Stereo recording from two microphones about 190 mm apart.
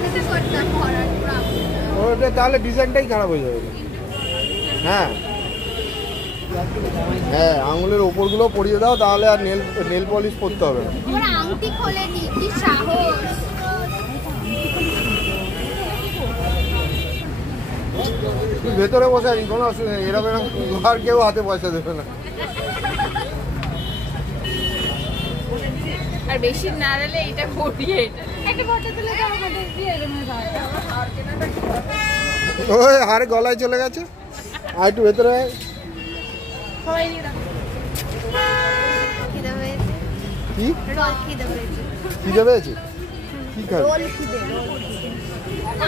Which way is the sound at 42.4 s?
15° right (ahead or behind).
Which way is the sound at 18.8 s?
10° right (ahead or behind).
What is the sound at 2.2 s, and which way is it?
Speech, 10° left (ahead or behind).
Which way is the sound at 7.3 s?
20° left (ahead or behind).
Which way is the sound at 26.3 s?
10° right (ahead or behind).